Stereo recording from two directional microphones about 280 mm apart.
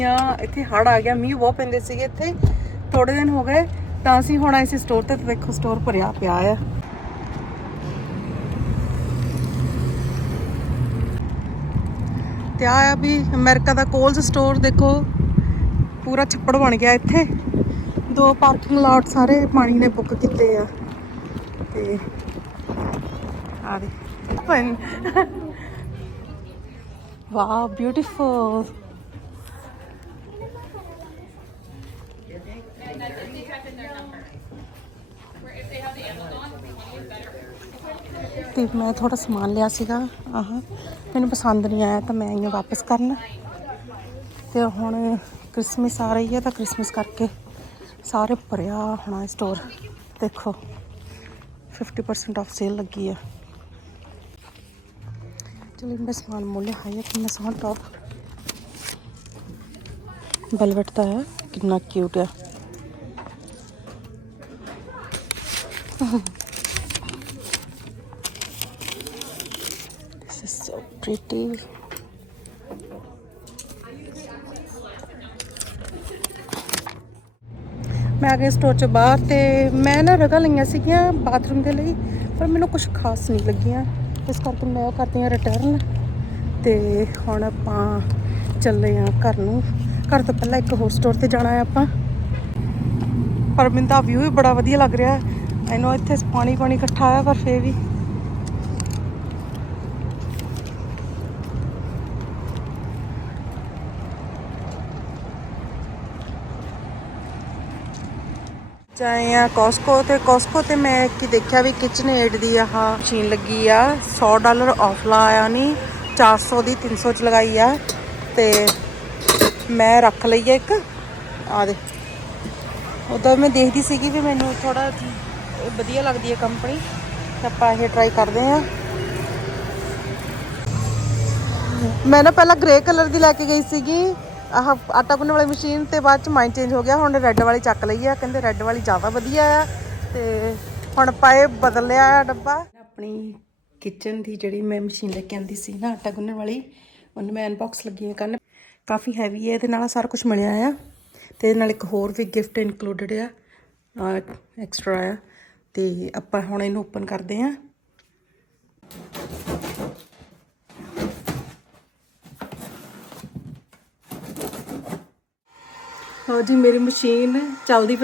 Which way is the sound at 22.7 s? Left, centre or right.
Right.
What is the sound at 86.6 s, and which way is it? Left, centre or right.
Speech, centre.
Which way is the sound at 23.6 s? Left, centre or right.
Centre.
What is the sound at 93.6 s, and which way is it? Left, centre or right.
Speech, centre.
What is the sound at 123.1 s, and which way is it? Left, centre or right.
Speech, centre.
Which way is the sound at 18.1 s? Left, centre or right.
Left.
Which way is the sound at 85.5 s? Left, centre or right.
Right.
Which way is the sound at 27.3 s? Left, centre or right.
Centre.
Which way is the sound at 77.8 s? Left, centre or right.
Centre.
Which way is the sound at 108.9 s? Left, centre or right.
Centre.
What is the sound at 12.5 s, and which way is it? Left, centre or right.
Speech, centre.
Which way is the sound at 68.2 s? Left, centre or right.
Left.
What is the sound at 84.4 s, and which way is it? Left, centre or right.
Speech, centre.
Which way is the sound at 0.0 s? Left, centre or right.
Centre.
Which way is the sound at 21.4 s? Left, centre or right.
Centre.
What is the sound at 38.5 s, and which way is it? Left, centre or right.
A woman's voice, centre.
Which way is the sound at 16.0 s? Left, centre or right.
Centre.